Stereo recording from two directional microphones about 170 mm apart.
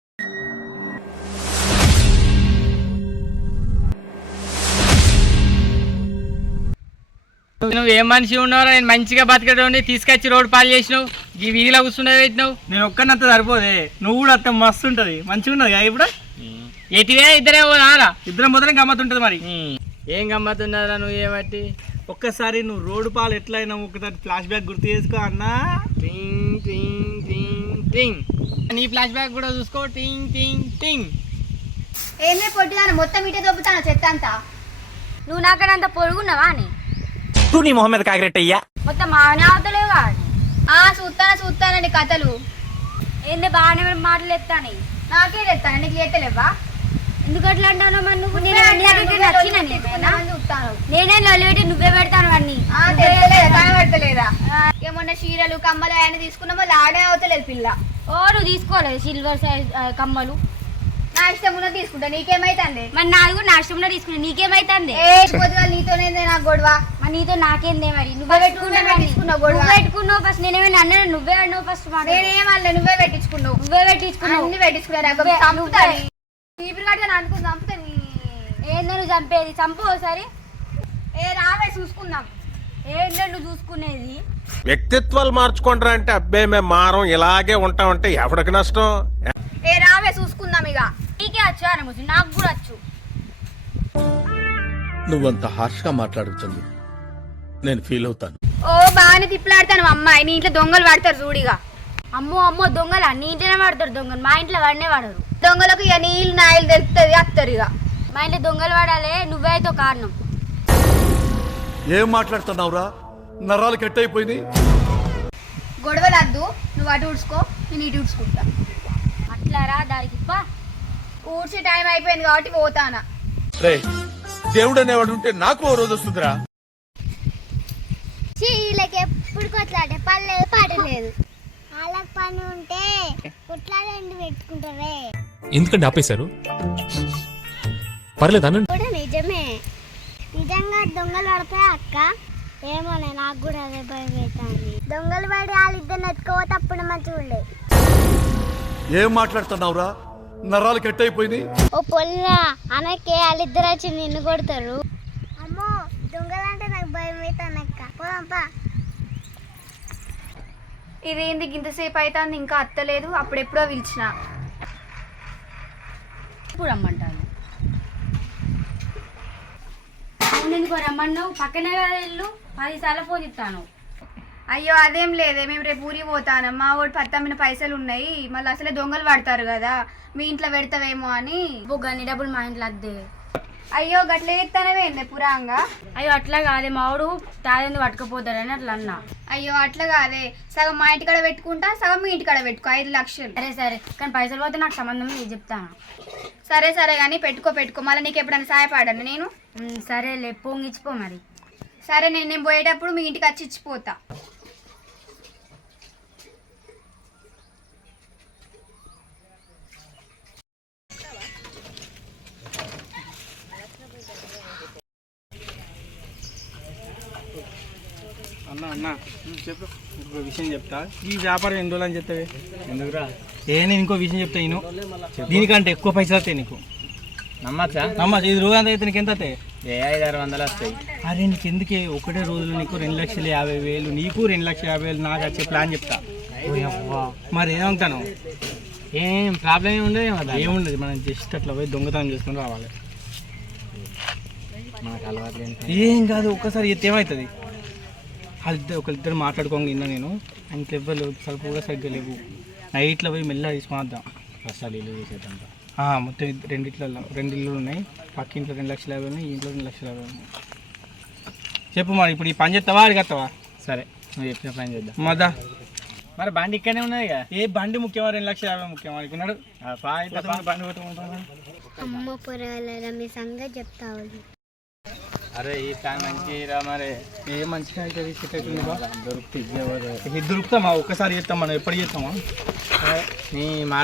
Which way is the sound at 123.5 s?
Centre (ahead or behind).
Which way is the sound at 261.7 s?
Centre (ahead or behind).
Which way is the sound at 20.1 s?
20° right (ahead or behind).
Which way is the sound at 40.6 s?
5° left (ahead or behind).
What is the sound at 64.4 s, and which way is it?
Speech, 25° right (ahead or behind).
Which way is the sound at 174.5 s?
15° right (ahead or behind).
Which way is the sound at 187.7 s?
10° left (ahead or behind).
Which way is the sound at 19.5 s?
Centre (ahead or behind).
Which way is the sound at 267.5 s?
20° right (ahead or behind).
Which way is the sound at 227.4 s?
5° right (ahead or behind).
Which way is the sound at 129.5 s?
15° right (ahead or behind).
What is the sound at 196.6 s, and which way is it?
A woman's voice, 20° right (ahead or behind).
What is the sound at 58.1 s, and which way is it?
Speech, 30° right (ahead or behind).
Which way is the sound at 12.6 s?
15° left (ahead or behind).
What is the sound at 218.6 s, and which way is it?
Speech, 10° right (ahead or behind).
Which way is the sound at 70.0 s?
20° right (ahead or behind).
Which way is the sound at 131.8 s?
30° right (ahead or behind).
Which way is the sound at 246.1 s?
Centre (ahead or behind).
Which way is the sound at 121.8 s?
10° left (ahead or behind).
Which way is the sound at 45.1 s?
5° left (ahead or behind).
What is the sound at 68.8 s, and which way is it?
A woman's voice, 10° left (ahead or behind).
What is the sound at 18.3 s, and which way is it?
A man's voice, 15° left (ahead or behind).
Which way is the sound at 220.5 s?
5° right (ahead or behind).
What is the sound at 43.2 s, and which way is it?
A woman's voice, 10° right (ahead or behind).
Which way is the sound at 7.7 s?
Centre (ahead or behind).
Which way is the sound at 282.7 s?
15° left (ahead or behind).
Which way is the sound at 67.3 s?
25° right (ahead or behind).